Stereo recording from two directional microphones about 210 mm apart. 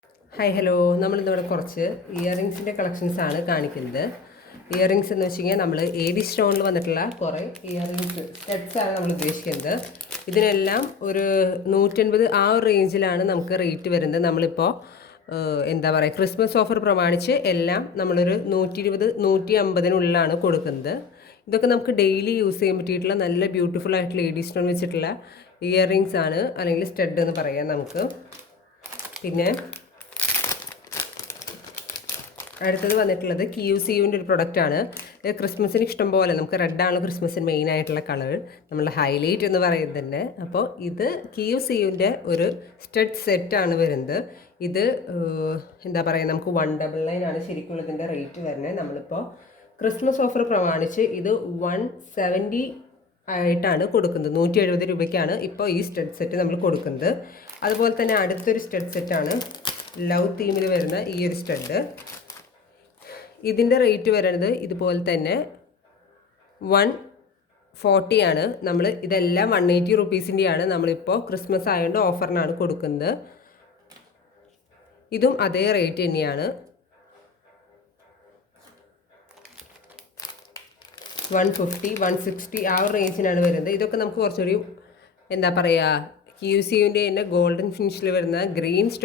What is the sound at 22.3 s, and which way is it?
Speech, 50° left (ahead or behind).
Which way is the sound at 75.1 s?
50° left (ahead or behind).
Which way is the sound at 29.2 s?
45° left (ahead or behind).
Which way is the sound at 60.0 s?
45° left (ahead or behind).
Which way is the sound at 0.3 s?
45° left (ahead or behind).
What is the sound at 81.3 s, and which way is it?
Speech, 35° left (ahead or behind).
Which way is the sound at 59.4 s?
20° left (ahead or behind).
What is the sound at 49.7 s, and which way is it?
Speech, 35° left (ahead or behind).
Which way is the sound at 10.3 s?
45° left (ahead or behind).